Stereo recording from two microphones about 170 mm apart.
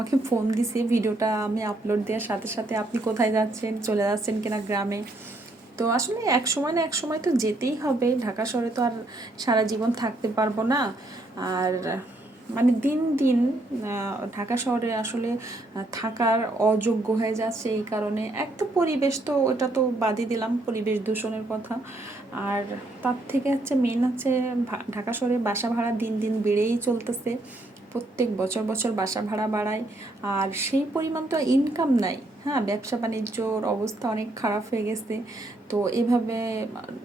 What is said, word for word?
আমাকে ফোন দিছে ভিডিওটা আমি আপলোড দেওয়ার সাথে সাথে, আপনি কোথায় যাচ্ছেন, চলে যাচ্ছেন কিনা গ্রামে। তো আসলে এক সময় না এক সময় তো যেতেই হবে, ঢাকা শহরে তো আর সারা জীবন থাকতে পারবো না। আর মানে দিন দিন ঢাকা শহরে আসলে থাকার অযোগ্য হয়ে যাচ্ছে। এই কারণে এক তো পরিবেশ, তো ওটা তো বাদই দিলাম, পরিবেশ দূষণের কথা। আর তার থেকে হচ্ছে মেন হচ্ছে ঢাকা শহরে বাসা ভাড়া দিন দিন বেড়েই চলতেছে, প্রত্যেক বছর বছর বাসা ভাড়া বাড়ায়। আর সেই পরিমাণ তো ইনকাম নাই, হ্যাঁ, ব্যবসা বাণিজ্যর অবস্থা অনেক খারাপ হয়ে গেছে। তো এভাবে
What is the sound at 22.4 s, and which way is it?
A woman's voice, 10° right (ahead or behind).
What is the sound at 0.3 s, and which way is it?
Speech, 15° right (ahead or behind).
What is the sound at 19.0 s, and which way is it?
A woman's voice, 15° right (ahead or behind).